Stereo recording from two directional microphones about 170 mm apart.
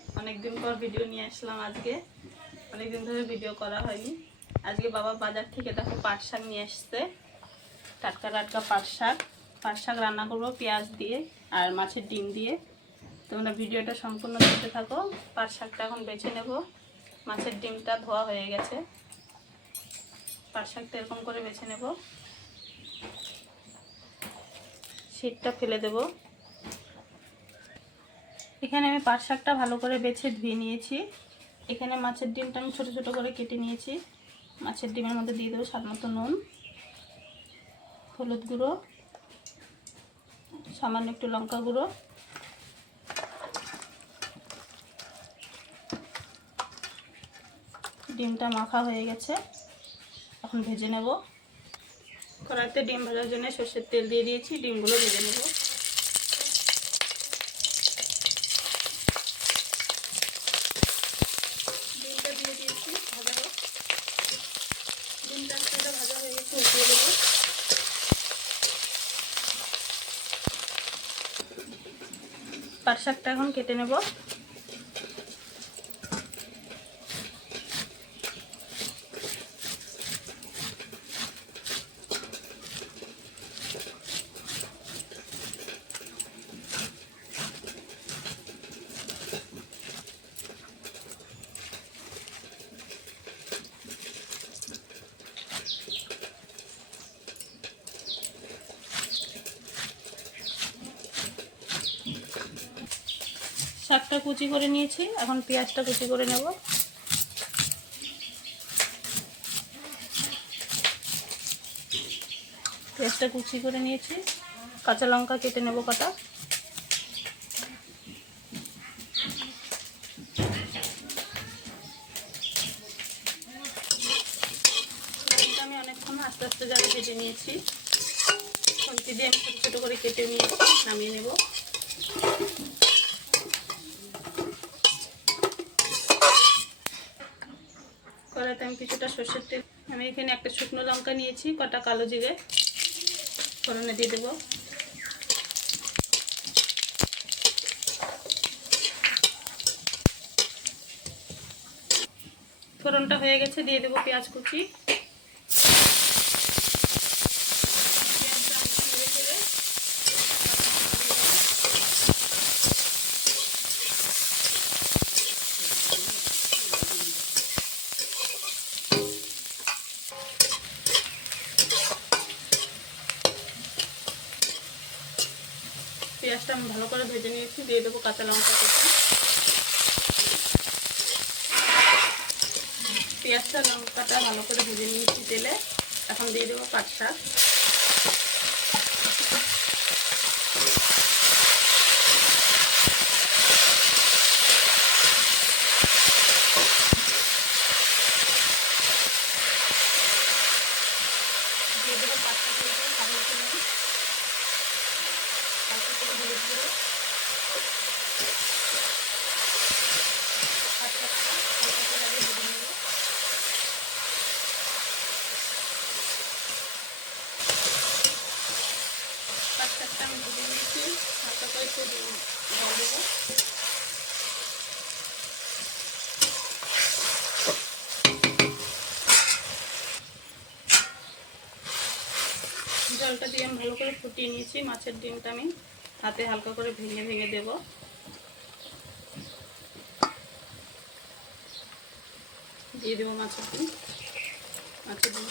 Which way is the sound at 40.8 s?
30° left (ahead or behind).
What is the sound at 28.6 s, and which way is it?
Speech, 10° left (ahead or behind).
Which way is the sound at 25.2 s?
5° left (ahead or behind).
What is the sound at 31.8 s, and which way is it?
Speech, 30° left (ahead or behind).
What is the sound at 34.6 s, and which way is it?
Speech, 30° left (ahead or behind).